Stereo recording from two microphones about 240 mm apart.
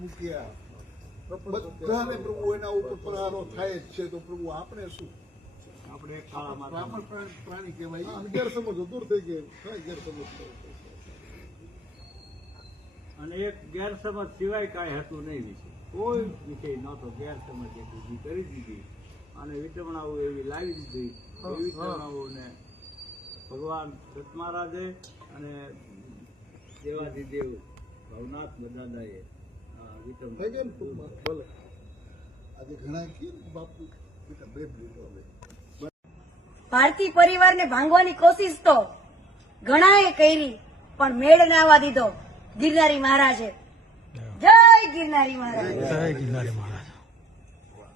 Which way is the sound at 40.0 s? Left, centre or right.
Centre.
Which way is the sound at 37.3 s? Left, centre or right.
Centre.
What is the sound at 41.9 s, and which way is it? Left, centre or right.
A man's voice, centre.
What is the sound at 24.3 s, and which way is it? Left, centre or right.
Mantra, centre.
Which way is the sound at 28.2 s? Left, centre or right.
Right.